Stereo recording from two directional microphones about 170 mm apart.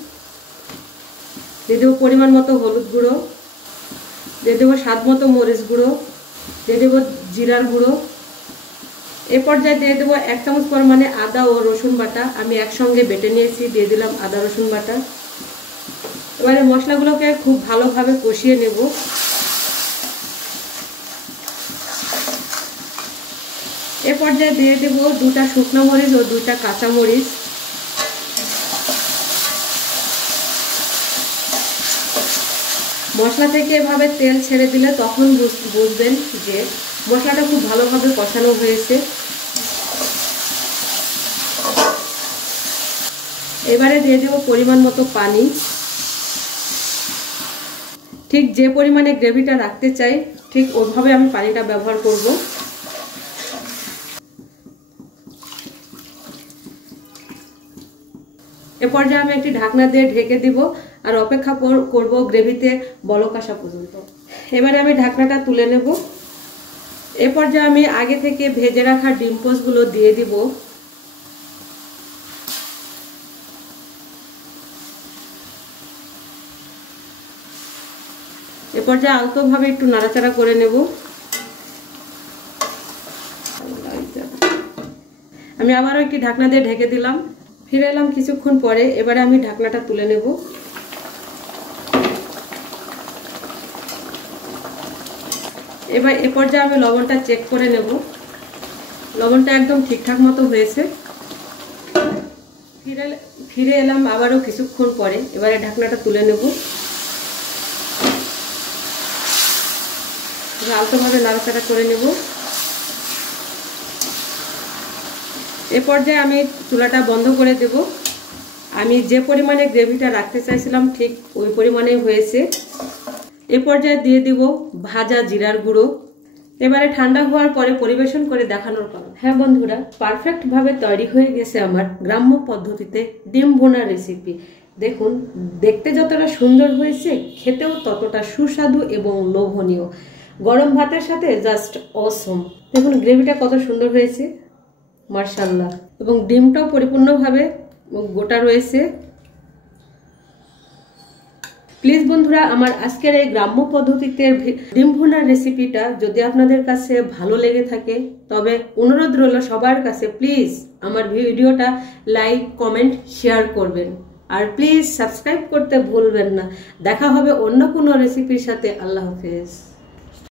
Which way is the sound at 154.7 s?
85° left.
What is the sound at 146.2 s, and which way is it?
A woman's voice, 70° left (ahead or behind).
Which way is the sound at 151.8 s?
60° left (ahead or behind).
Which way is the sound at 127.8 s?
90° left.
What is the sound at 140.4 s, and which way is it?
A woman's voice, 50° left (ahead or behind).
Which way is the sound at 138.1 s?
65° left (ahead or behind).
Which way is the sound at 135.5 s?
60° left (ahead or behind).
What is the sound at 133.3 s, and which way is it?
Speech, 60° left (ahead or behind).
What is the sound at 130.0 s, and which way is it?
A woman's voice, 50° left (ahead or behind).